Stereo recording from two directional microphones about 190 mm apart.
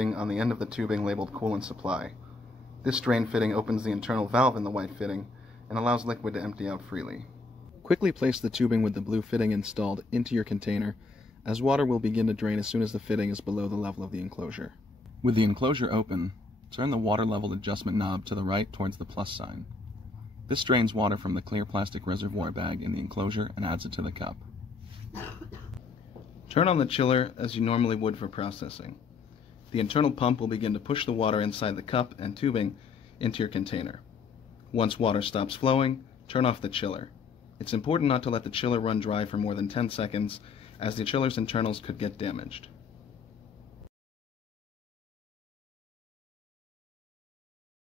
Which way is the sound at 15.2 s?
25° right (ahead or behind).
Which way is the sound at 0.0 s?
5° right (ahead or behind).